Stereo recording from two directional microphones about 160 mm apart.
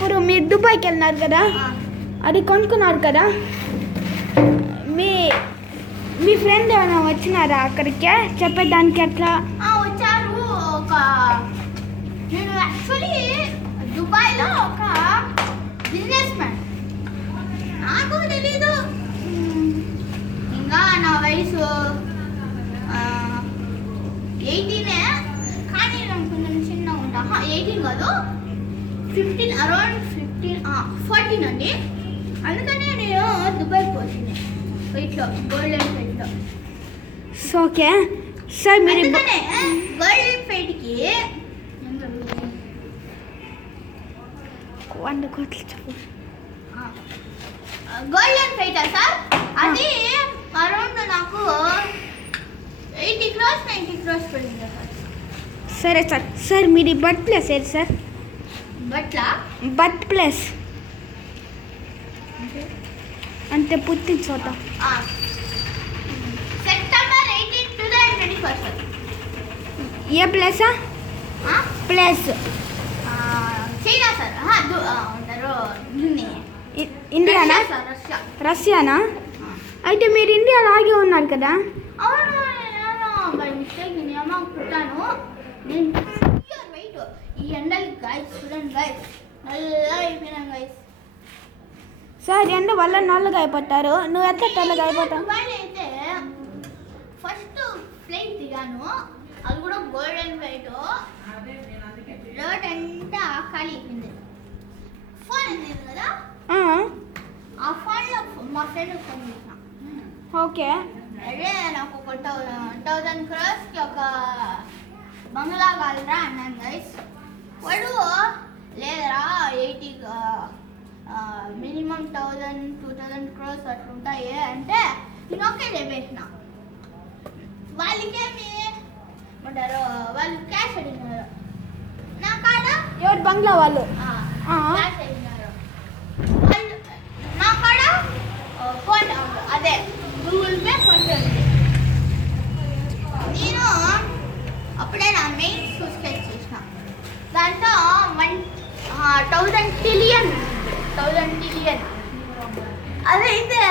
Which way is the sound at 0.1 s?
30° right (ahead or behind).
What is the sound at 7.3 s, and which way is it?
A woman's voice, 5° right (ahead or behind).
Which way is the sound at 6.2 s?
25° right (ahead or behind).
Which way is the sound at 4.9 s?
40° right (ahead or behind).